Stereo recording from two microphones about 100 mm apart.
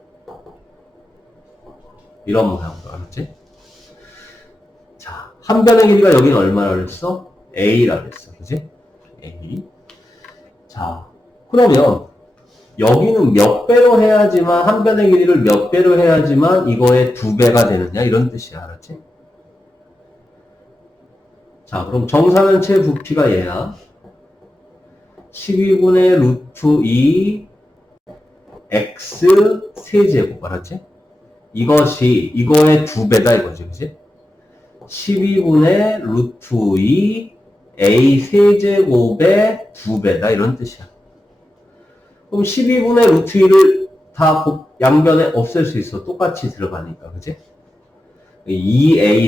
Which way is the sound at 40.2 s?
30° left (ahead or behind).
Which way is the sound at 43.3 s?
5° left (ahead or behind).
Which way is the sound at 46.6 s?
20° left (ahead or behind).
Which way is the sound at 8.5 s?
30° left (ahead or behind).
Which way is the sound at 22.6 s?
25° left (ahead or behind).